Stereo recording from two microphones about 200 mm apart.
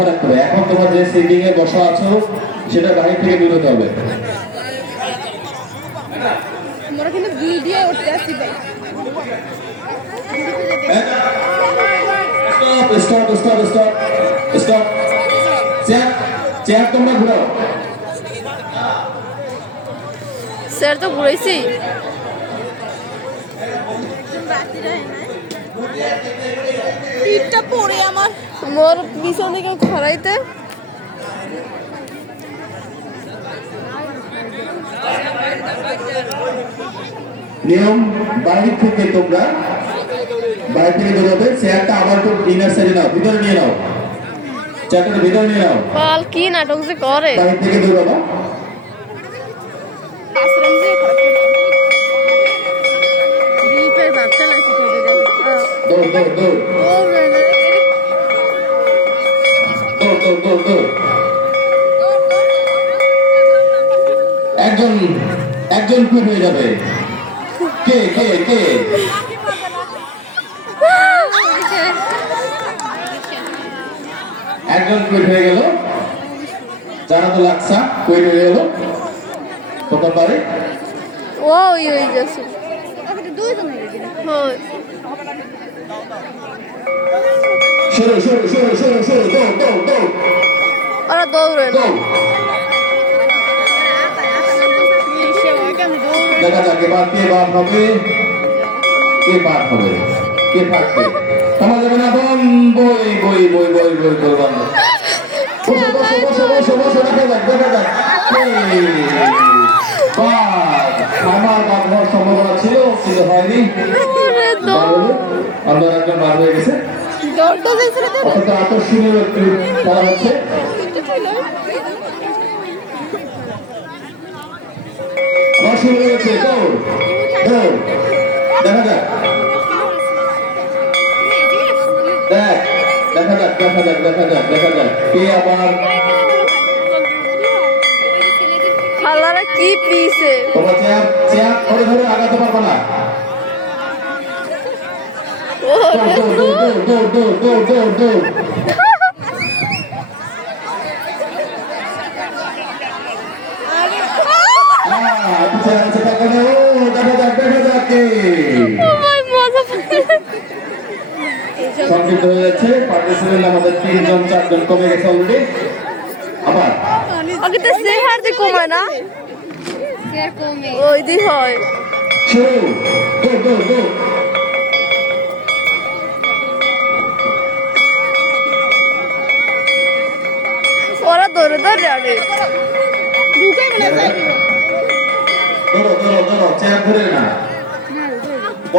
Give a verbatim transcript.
এখন তোমরা যে সিটিং এ বসা আছো সেটা বাহির থেকে বের হতে হবে। আমরা কিন্তু ভিডিও করতে আসি ভাই। Stop stop stop stop stop. Chair chair তোমরা ঘুরাও। স্যার তো ঘুরাইছি। পিঠটা পড়ে আমার মোর পিছন দিকে খড়াইতে নিয়ম বাইরে থেকে তোমরা বাইরে থেকে বেরোবে। চেয়ারটা আবার তো ইনার সাইডে নাও, ভিতরে নিয়ে নাও, চেয়ারটা ভিতরে নিয়ে নাও। বল কি নাটক যে করে, বাইরে থেকে বেরোবা। আশ্রম যে দীপের বাচ্চা লাগি করে দেয়। দৌড় দৌড় দৌড় দৌড় দৌড় দৌড় দৌড়। একজন একজন কুইট হয়ে যাবে। কে কে কে একজন কুইট হয়ে গেল। যারা তো লাগছা কুইট হয়ে গেল। কত পারে ও ওই ওই যাচ্ছে দুইজন হয়ে গেল। হ্যাঁ শুরু শুরু শুরু শুরু শুরু দৌড় দৌড় দৌড়। ওরা দৌড়ে দৌড়। দেখা যাক এবার কে বার হবে, কে বার হবে, কে থাকবে। থামা যাবে না। বই বই বই বই বই বই বন্ধ। বসো বসো বসো বসো বসো। দেখা যাক দেখা যাক। আমার বাদ হওয়ার সম্ভাবনা ছিল কিন্তু হয়নি। আমরা একজন বার হয়ে গেছে। অত আকর্ষণীয় একটু খেলা হচ্ছে। শুরু হয়েছে দৌড় দৌড়। দেখা যাক দেখ দেখা যাক দেখা যাক দেখা যাক দেখা যাক কে আবার খালারা কি পিছে। তোমরা চেয়ার চেয়ার ধরে ধরে আগাতে পারবে না। দৌড় দৌড় দৌড় দৌড় দৌড় দৌড় দৌড়। সংক্ষিপ্ত হয়ে যাচ্ছে। পার্টিসিপেন্ট আমাদের তিনজন চারজন কমে গেছে অলরেডি। আবার আগে তো শেয়ার দি কমে না, শেয়ার কমে ওই দি হয়। শুরু দো দো দো। ওরা দৌড়ে দৌড়ে আগে ঢুকে মনে যায়। দৌড়ো দৌড়ো দৌড়ো। চেয়ার ধরে না।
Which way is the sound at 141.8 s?
40° right (ahead or behind).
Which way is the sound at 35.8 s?
55° right (ahead or behind).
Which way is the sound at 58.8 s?
55° right (ahead or behind).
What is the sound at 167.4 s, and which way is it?
A woman's voice, 20° left (ahead or behind).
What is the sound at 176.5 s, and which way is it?
Train, 55° right (ahead or behind).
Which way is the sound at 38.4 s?
45° right (ahead or behind).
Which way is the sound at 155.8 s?
40° right (ahead or behind).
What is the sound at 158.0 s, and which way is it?
A man's voice, 55° right (ahead or behind).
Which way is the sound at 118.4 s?
45° right (ahead or behind).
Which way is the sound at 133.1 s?
45° right (ahead or behind).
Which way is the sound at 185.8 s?
40° right (ahead or behind).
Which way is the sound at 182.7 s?
55° right (ahead or behind).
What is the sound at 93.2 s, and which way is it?
Music, 60° right (ahead or behind).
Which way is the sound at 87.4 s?
55° right (ahead or behind).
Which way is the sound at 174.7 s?
55° right (ahead or behind).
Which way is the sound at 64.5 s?
20° right (ahead or behind).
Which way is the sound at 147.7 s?
45° right (ahead or behind).